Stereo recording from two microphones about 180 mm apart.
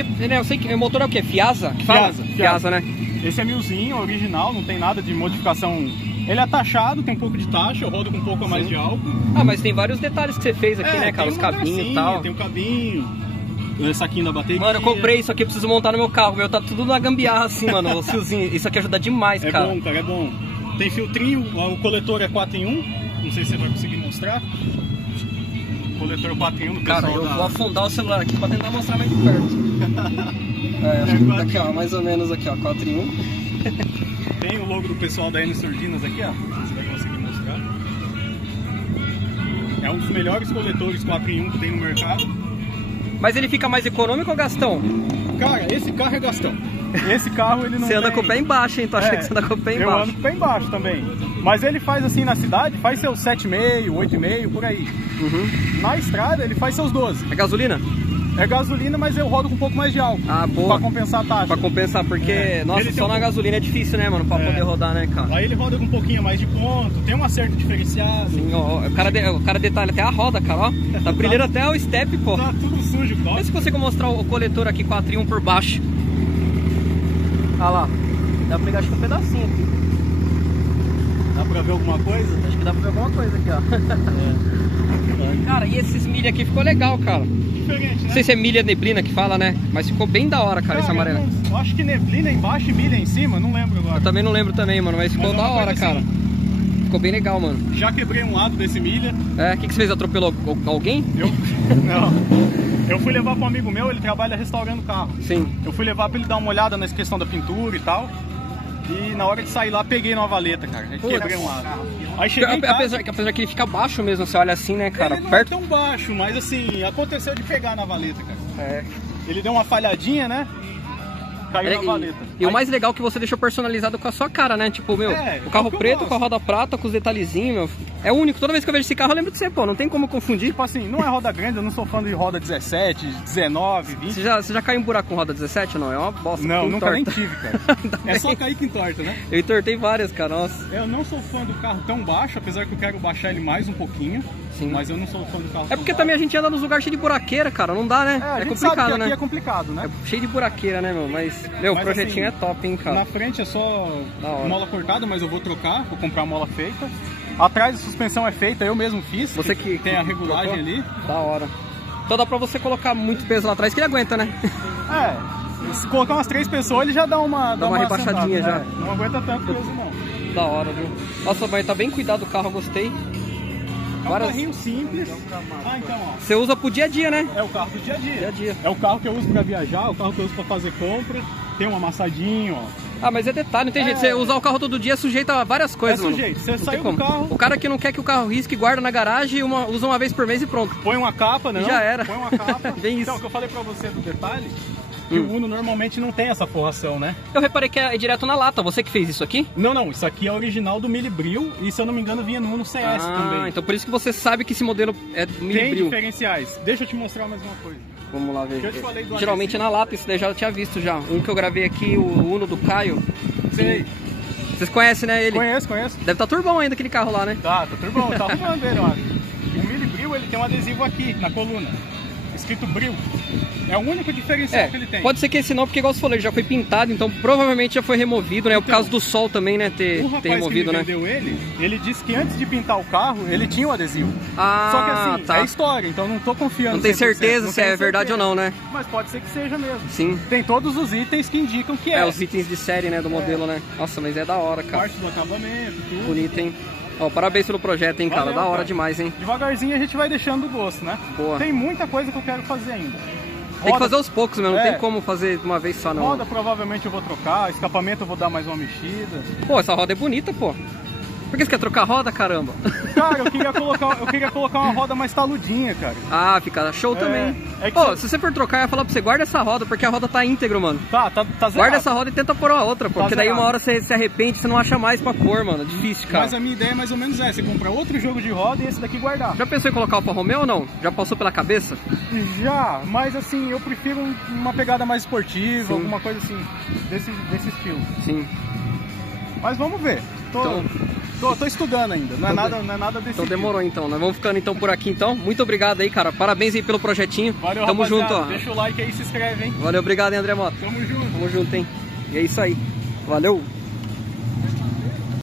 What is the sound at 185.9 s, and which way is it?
Speech, 15° right (ahead or behind).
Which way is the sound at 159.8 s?
80° left.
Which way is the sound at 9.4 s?
Centre (ahead or behind).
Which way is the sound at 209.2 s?
5° left (ahead or behind).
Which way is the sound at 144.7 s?
75° left (ahead or behind).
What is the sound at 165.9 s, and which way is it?
Speech, 10° left (ahead or behind).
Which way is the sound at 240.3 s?
20° left (ahead or behind).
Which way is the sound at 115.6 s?
80° left.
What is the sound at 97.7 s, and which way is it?
Speech, 85° left.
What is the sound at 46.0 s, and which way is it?
Speech, 60° left (ahead or behind).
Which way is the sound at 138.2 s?
70° left (ahead or behind).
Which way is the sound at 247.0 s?
5° left (ahead or behind).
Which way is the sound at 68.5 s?
5° left (ahead or behind).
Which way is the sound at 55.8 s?
15° left (ahead or behind).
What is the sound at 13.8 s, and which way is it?
Speech, 30° left (ahead or behind).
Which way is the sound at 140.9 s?
75° left (ahead or behind).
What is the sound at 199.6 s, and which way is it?
Speech, 30° right (ahead or behind).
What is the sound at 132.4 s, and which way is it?
Speech, 25° left (ahead or behind).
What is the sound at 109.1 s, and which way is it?
Speech, 15° left (ahead or behind).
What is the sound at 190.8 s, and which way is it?
Speech, 15° right (ahead or behind).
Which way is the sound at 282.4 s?
15° left (ahead or behind).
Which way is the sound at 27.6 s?
5° right (ahead or behind).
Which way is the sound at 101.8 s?
15° left (ahead or behind).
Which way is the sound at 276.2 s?
75° left (ahead or behind).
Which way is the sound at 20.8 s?
60° left (ahead or behind).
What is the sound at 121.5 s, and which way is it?
A man's voice, 5° left (ahead or behind).